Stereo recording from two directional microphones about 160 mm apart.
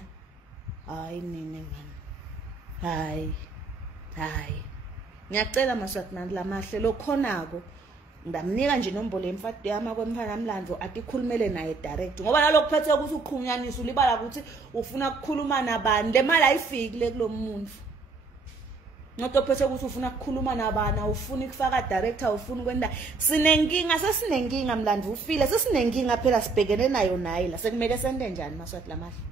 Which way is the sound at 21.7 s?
5° left (ahead or behind).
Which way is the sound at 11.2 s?
10° left (ahead or behind).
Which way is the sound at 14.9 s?
15° left (ahead or behind).